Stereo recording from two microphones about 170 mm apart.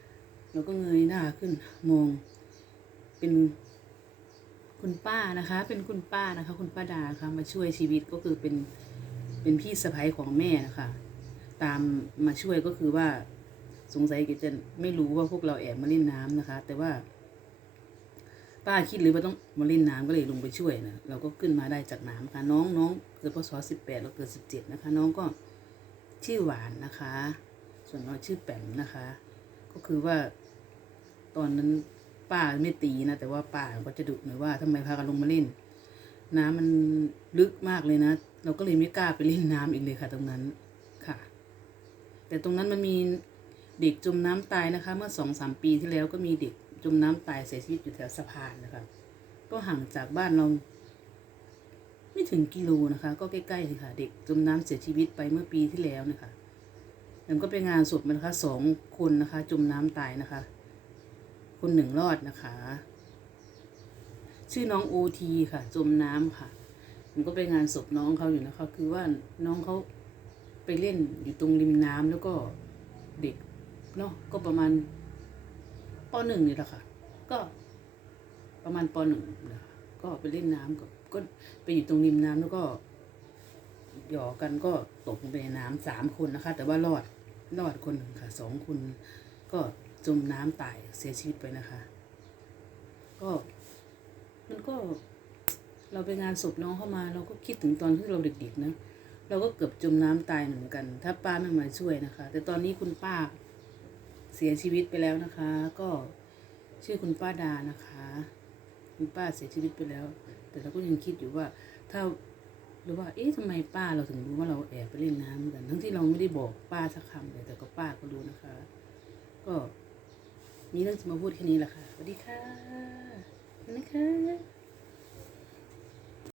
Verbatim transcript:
แล้วก็เงยหน้าขึ้นมองเป็นคุณป้านะคะเป็นคุณป้านะคะคุณป้าดาค่ะมาช่วยชีวิตก็คือเป็นเป็นพี่สะใภ้ของแม่นะคะตามมาช่วยก็คือว่าสงสัยแกจะไม่รู้ว่าพวกเราแอบมาเล่นน้ำนะคะแต่ว่าป้าคิดหรือว่าต้องมาเล่นน้ำก็เลยลงไปช่วยนะเราก็ขึ้นมาได้จากน้ำค่ะน้องน้องเกิดพศสิบแปดเราเกิดสิบเจ็ดนะคะน้องก็ชื่อหวานนะคะส่วนเราชื่อแป๋มนะคะก็คือว่าตอนนั้นป้าไม่ตีนะแต่ว่าป้าก็จะดุหน่อยว่าทำไมพากันลงมาเล่นน้ำมันลึกมากเลยนะเราก็เลยไม่กล้าไปเล่นน้ำอีกเลยค่ะตรงนั้นค่ะแต่ตรงนั้นมันมีเด็กจมน้ำตายนะคะเมื่อสองสามปีที่แล้วก็มีเด็กจมน้ำตายเสียชีวิตอยู่แถวสะพานนะคะก็ห่างจากบ้านเราไม่ถึงกิโลนะคะก็ใกล้ๆเลยค่ะเด็กจมน้ำเสียชีวิตไปเมื่อปีที่แล้วนะคะแล้วก็ไปงานศพมันนะคะสองคนนะคะจมน้ำตายนะคะคนหนึ่งรอดนะคะชื่อน้องโอทีค่ะจมน้ำค่ะมันก็ไปงานศพน้องเขาอยู่นะคะคือว่าน้องเขาไปเล่นอยู่ตรงริมน้ำแล้วก็เด็กเนาะก็ประมาณป.หนึ่งนี่แหละค่ะก็ประมาณป.หนึ่งนะก็ไปเล่นน้ำก็ก็ไปอยู่ตรงริมน้ำแล้วก็หยอกกันก็ตกลงไปในน้ำสามคนนะคะแต่ว่ารอดรอดคนหนึ่งค่ะสองคนก็จมน้ำตายเสียชีวิตไปนะคะก็มันก็เราไปงานศพน้องเข้ามาเราก็คิดถึงตอนที่เราเด็กๆนะเราก็เกือบจมน้ำตายเหมือนกันถ้าป้าไม่มาช่วยนะคะแต่ตอนนี้คุณป้าเสียชีวิตไปแล้วนะคะก็ชื่อคุณป้าดานะคะคุณป้าเสียชีวิตไปแล้วแต่เราก็ยังคิดอยู่ว่าถ้าหรือว่าเอ๊ะทำไมป้าเราถึงรู้ว่าเราแอบไปเล่นน้ำกันทั้งที่เราไม่ได้บอกป้าสักคำเลยแต่ก็ป้าก็รู้นะคะก็มีเรื่องจะมาพูดแค่นี้แหละค่ะสวัสดีค่ะนะคะ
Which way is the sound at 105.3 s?
15° left (ahead or behind).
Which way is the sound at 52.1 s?
15° left (ahead or behind).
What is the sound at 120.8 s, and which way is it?
Speech, 15° left (ahead or behind).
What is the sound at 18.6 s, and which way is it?
A woman's voice, 15° left (ahead or behind).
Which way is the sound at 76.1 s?
20° left (ahead or behind).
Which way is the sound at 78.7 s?
20° left (ahead or behind).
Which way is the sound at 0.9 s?
15° left (ahead or behind).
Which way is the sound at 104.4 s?
15° left (ahead or behind).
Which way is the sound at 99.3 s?
15° left (ahead or behind).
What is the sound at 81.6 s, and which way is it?
Speech, 20° left (ahead or behind).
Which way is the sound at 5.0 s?
15° left (ahead or behind).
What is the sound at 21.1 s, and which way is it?
Speech, 15° left (ahead or behind).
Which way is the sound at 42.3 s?
15° left (ahead or behind).